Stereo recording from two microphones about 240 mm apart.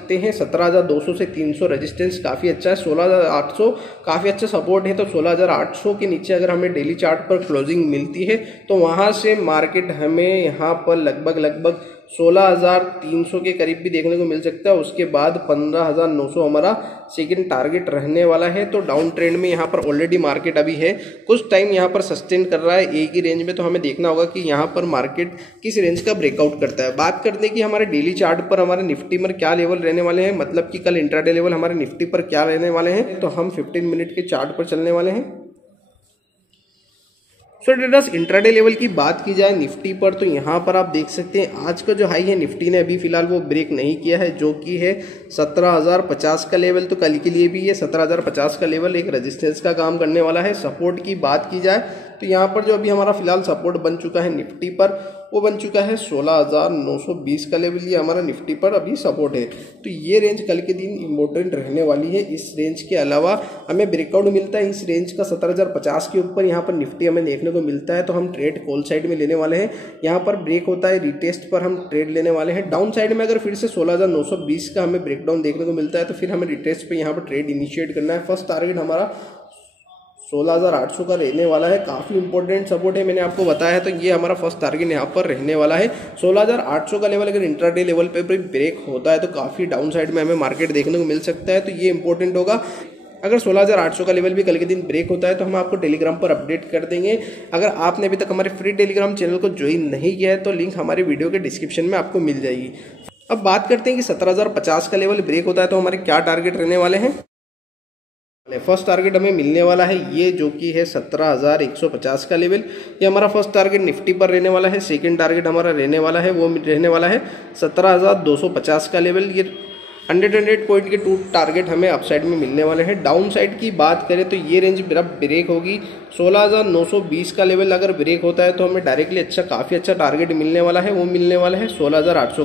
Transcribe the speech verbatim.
हैं। सत्रह हज़ार दो सौ से तीन सौ रेजिस्टेंस काफ़ी अच्छा है। सोलह हज़ार आठ सौ काफ़ी अच्छा सपोर्ट है। तो सोलह हज़ार आठ सौ के नीचे अगर हमें डेली चार्ट पर क्लोजिंग मिलती है तो वहाँ से मार्केट हमें यहाँ पर लगभग लगभग सोलह हज़ार तीन सौ के करीब भी देखने को मिल सकता है। उसके बाद पंद्रह हज़ार नौ सौ हमारा सेकंड टारगेट रहने वाला है। तो डाउन ट्रेंड में यहाँ पर ऑलरेडी मार्केट अभी है, कुछ टाइम यहाँ पर सस्टेन कर रहा है एक ही रेंज में। तो हमें देखना होगा कि यहाँ पर मार्केट किस रेंज का ब्रेकआउट करता है। बात करते हैं कि हमारे डेली चार्ट पर हमारे निफ्टी में क्या लेवल रहने वाले हैं, मतलब कि कल इंट्राडे लेवल हमारे निफ्टी पर क्या रहने वाले हैं। तो हम फिफ्टीन मिनट के चार्ट पर चलने वाले हैं। सो ट्रेडर्स, इंट्राडे लेवल की बात की जाए निफ्टी पर तो यहाँ पर आप देख सकते हैं आज का जो हाई है निफ्टी ने अभी फिलहाल वो ब्रेक नहीं किया है, जो कि है सत्रह हज़ार पचास का लेवल। तो कल के लिए भी ये सत्रह हज़ार पचास का लेवल एक रेजिस्टेंस का काम करने वाला है। सपोर्ट की बात की जाए तो यहाँ पर जो अभी हमारा फिलहाल सपोर्ट बन चुका है निफ्टी पर वो बन चुका है सोलह हज़ार नौ सौ बीस का लेवल, ये हमारा निफ्टी पर अभी सपोर्ट है। तो ये रेंज कल के दिन इम्पोर्टेंट रहने वाली है। इस रेंज के अलावा हमें ब्रेकआउट मिलता है इस रेंज का सत्रह हज़ार पचास के ऊपर यहाँ पर निफ्टी हमें देखने को मिलता है तो हम ट्रेड कॉल साइड में लेने वाले हैं। यहाँ पर ब्रेक होता है रिटेस्ट पर हम ट्रेड लेने वाले हैं। डाउन साइड में अगर फिर से सोलह हज़ार नौ सौ बीस का हमें ब्रेकडाउन देखने को मिलता है तो फिर हमें रिटेस्ट पर यहाँ पर ट्रेड इनिशिएट करना है। फर्स्ट टारगेट हमारा सोलह हज़ार आठ सौ का रहने वाला है, काफ़ी इंपॉर्टेंट सपोर्ट है, मैंने आपको बताया है। तो ये हमारा फर्स्ट टारगेट यहाँ पर रहने वाला है सोलह हज़ार आठ सौ का लेवल। अगर इंट्राडे लेवल पे ब्रेक होता है तो काफ़ी डाउन साइड में हमें मार्केट देखने को मिल सकता है। तो ये इंपॉर्टेंट होगा। अगर सोलह हज़ार आठ सौ का लेवल भी कल के दिन ब्रेक होता है तो हम आपको टेलीग्राम पर अपडेट कर देंगे। अगर आपने अभी तक हमारे फ्री टेलीग्राम चैनल को ज्वाइन नहीं किया है तो लिंक हमारे वीडियो के डिस्क्रिप्शन में आपको मिल जाएगी। अब बात करते हैं कि सत्रह हज़ार पचास का लेवल ब्रेक होता है तो हमारे क्या टारगेट रहने वाले हैं। फर्स्ट टारगेट हमें मिलने वाला है ये, जो कि है सत्रह हज़ार एक सौ पचास का लेवल। ये हमारा फर्स्ट टारगेट निफ्टी पर रहने वाला है। सेकंड टारगेट हमारा रहने वाला है वो रहने वाला है सत्रह हज़ार दो सौ पचास का लेवल। ये हंड्रेड हंड्रेड पॉइंट के टू टारगेट हमें अपसाइड में मिलने वाले हैं। डाउन साइड की बात करें तो ये रेंज मेरा ब्रेक होगी सोलह हज़ार नौ सौ बीस का लेवल। अगर ब्रेक होता है तो हमें डायरेक्टली अच्छा काफ़ी अच्छा टारगेट मिलने वाला है, वो मिलने वाला है सोलह हज़ार आठ सौ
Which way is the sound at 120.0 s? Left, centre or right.
Centre.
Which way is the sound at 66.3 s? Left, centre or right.
Centre.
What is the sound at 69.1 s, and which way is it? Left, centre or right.
A man's voice, centre.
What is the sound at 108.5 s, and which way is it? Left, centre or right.
A man's voice, centre.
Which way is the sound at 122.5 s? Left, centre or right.
Centre.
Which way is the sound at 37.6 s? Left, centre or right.
Centre.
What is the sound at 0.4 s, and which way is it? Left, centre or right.
A man's voice, centre.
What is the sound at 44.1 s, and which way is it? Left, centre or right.
A man's voice, centre.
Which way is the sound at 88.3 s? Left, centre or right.
Centre.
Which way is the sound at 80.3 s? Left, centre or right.
Centre.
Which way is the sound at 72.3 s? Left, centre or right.
Centre.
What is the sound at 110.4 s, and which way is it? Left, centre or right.
A man's voice, centre.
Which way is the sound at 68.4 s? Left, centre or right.
Centre.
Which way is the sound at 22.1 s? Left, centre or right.
Centre.